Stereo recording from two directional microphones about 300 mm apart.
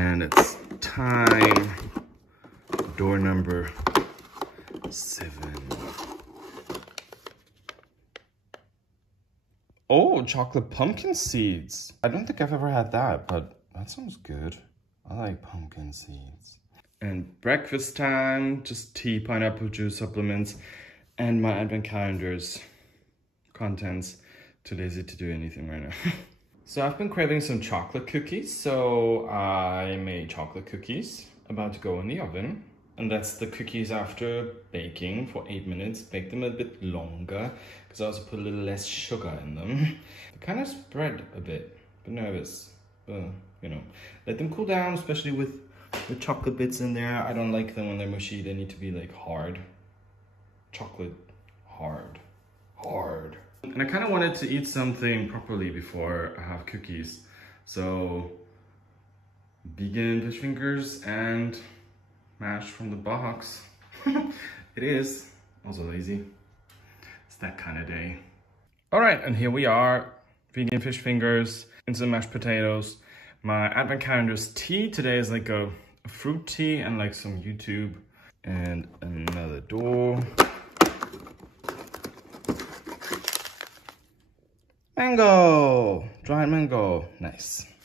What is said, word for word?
And it's time. Door number seven. Oh, chocolate pumpkin seeds. I don't think I've ever had that, but that sounds good. I like pumpkin seeds. And breakfast time, just tea, pineapple juice, supplements, and my advent calendar's contents. Too lazy to do anything right now. So I've been craving some chocolate cookies, so I made chocolate cookies, about to go in the oven. And that's the cookies after baking for eight minutes. Bake them a bit longer, because I also put a little less sugar in them. They kind of spread a bit, but nervous. But, you know, let them cool down, especially with the chocolate bits in there. I don't like them when they're mushy. They need to be like hard. Chocolate hard. Hard. And I kind of wanted to eat something properly before I have cookies. So, vegan fish fingers and mash from the box. It is. Also lazy. It's that kind of day. All right, and here we are. Vegan fish fingers, instant mashed potatoes. My advent calendar's tea today is like a, a fruit tea and like some YouTube. And another door. Mango! Dried mango. Nice.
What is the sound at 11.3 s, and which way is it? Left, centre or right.
Speech, centre.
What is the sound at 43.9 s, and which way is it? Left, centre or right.
A man's voice, centre.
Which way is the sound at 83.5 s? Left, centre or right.
Centre.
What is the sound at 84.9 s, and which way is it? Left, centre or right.
Speech, centre.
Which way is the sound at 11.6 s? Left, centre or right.
Centre.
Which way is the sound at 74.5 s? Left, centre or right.
Right.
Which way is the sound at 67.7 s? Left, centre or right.
Centre.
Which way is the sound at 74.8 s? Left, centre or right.
Centre.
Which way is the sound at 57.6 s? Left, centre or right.
Centre.